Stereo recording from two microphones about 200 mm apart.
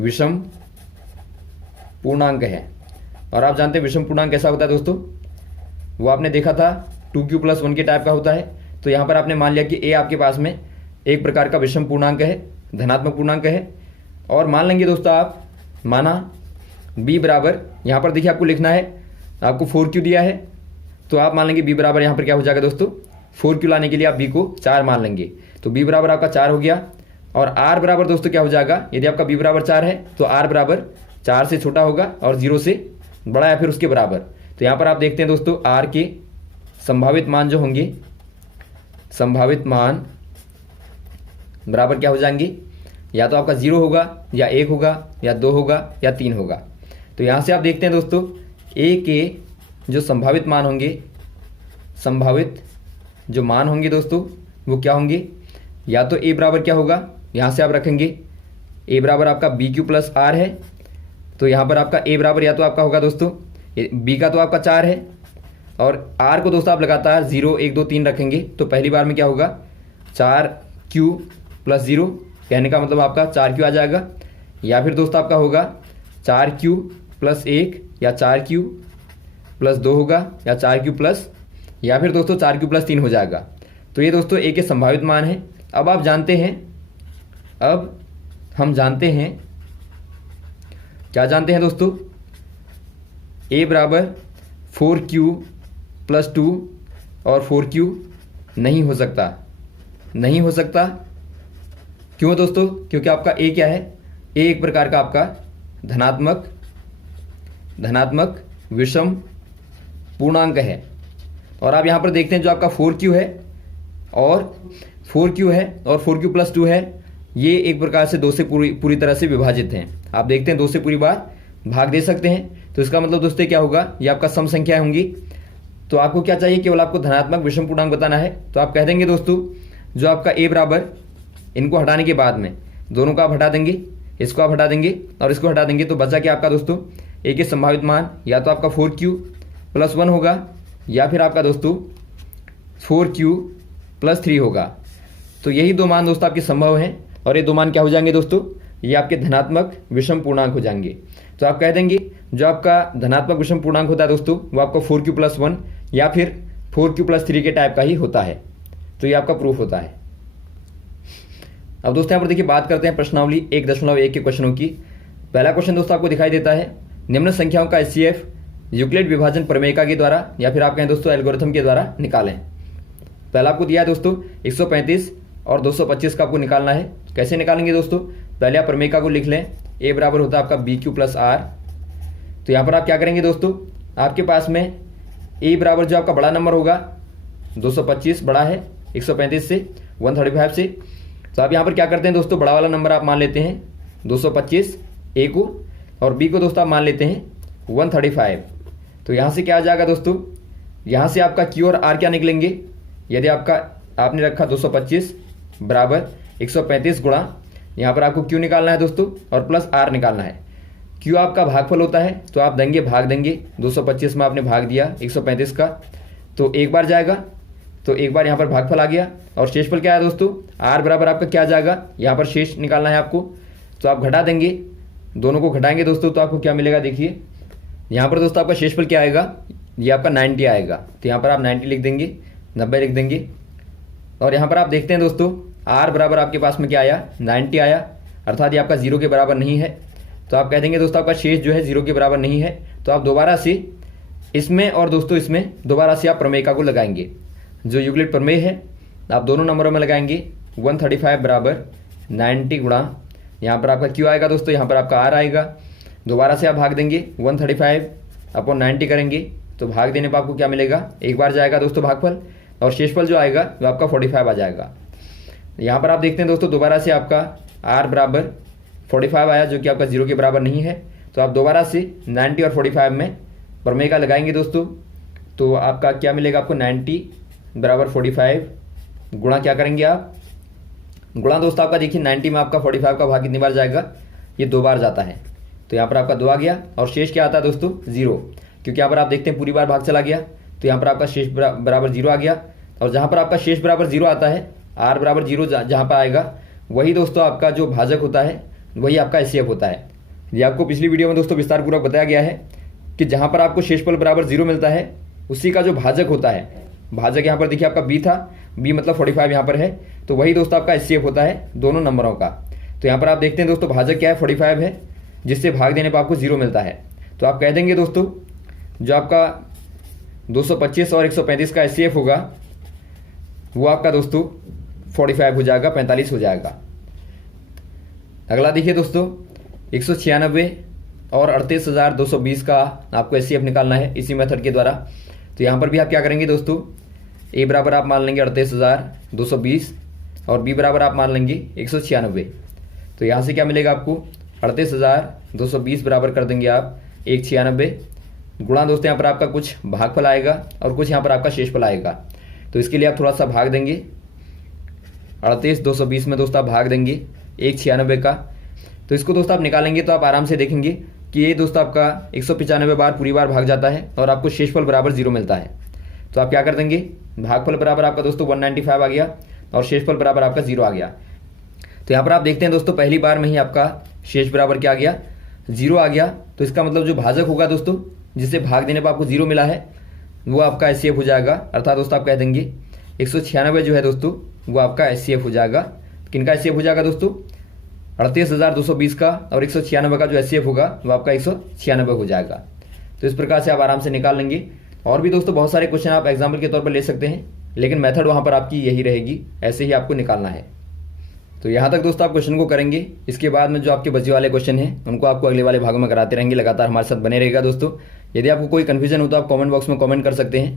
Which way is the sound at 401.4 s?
45° left (ahead or behind).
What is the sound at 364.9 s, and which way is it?
Speech, 45° left (ahead or behind).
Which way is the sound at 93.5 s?
50° left (ahead or behind).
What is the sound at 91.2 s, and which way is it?
Speech, 50° left (ahead or behind).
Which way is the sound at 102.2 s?
50° left (ahead or behind).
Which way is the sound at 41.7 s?
50° left (ahead or behind).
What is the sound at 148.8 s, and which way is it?
Speech, 40° left (ahead or behind).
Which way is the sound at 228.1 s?
45° left (ahead or behind).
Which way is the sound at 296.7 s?
50° left (ahead or behind).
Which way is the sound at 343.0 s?
45° left (ahead or behind).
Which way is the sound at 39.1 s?
50° left (ahead or behind).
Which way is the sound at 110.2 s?
50° left (ahead or behind).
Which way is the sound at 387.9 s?
50° left (ahead or behind).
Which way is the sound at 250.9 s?
50° left (ahead or behind).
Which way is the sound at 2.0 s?
50° left (ahead or behind).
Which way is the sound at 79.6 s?
50° left (ahead or behind).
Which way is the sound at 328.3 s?
45° left (ahead or behind).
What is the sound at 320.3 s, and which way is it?
Speech, 45° left (ahead or behind).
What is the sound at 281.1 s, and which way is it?
Speech, 45° left (ahead or behind).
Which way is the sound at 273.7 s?
45° left (ahead or behind).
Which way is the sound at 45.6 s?
50° left (ahead or behind).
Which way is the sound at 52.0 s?
50° left (ahead or behind).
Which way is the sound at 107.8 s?
50° left (ahead or behind).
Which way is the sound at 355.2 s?
50° left (ahead or behind).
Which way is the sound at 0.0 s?
50° left (ahead or behind).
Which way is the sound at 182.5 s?
45° left (ahead or behind).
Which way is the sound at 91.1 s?
50° left (ahead or behind).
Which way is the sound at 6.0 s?
50° left (ahead or behind).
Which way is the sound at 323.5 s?
45° left (ahead or behind).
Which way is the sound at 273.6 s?
50° left (ahead or behind).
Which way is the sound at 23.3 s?
50° left (ahead or behind).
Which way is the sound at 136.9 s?
50° left (ahead or behind).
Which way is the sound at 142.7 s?
50° left (ahead or behind).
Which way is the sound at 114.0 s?
50° left (ahead or behind).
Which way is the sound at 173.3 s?
45° left (ahead or behind).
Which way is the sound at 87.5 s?
50° left (ahead or behind).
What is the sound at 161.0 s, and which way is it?
Speech, 40° left (ahead or behind).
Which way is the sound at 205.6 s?
50° left (ahead or behind).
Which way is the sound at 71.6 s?
50° left (ahead or behind).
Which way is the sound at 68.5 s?
50° left (ahead or behind).